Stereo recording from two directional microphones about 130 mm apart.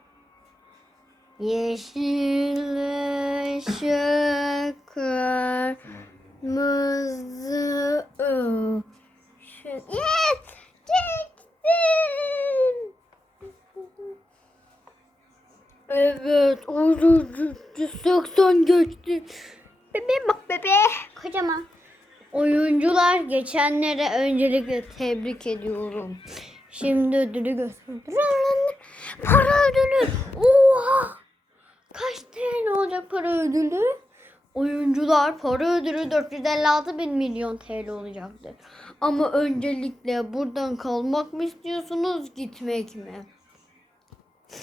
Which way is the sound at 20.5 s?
20° left (ahead or behind).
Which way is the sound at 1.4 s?
Centre (ahead or behind).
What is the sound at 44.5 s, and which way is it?
Speech, centre (ahead or behind).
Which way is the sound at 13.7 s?
5° left (ahead or behind).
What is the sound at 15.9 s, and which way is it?
Child singing, 15° left (ahead or behind).